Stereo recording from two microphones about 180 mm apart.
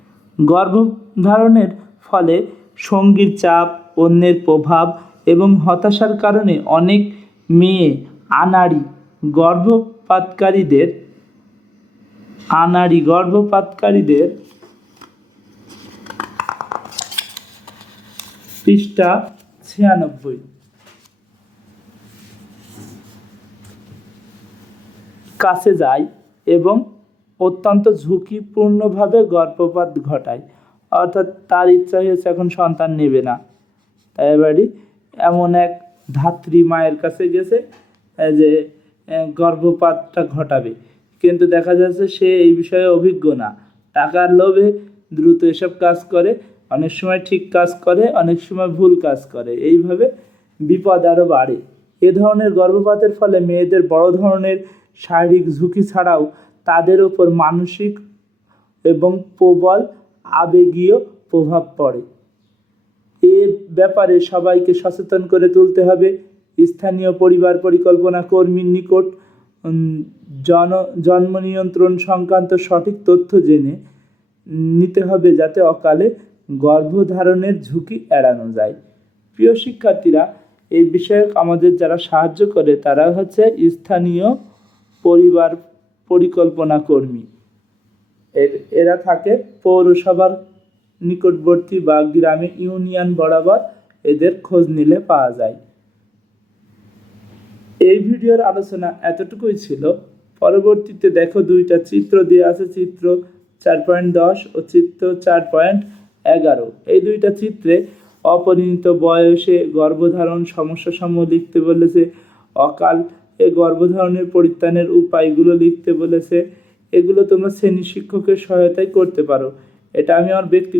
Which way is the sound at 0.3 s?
5° left (ahead or behind).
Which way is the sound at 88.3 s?
20° right (ahead or behind).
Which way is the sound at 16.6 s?
20° right (ahead or behind).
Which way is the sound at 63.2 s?
20° right (ahead or behind).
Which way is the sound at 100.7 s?
10° right (ahead or behind).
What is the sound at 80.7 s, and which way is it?
Speech, 10° left (ahead or behind).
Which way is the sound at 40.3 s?
5° right (ahead or behind).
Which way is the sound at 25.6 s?
5° left (ahead or behind).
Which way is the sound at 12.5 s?
Centre (ahead or behind).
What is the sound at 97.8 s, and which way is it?
Speech, 15° right (ahead or behind).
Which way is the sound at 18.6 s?
20° right (ahead or behind).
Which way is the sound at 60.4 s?
20° right (ahead or behind).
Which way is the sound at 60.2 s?
15° right (ahead or behind).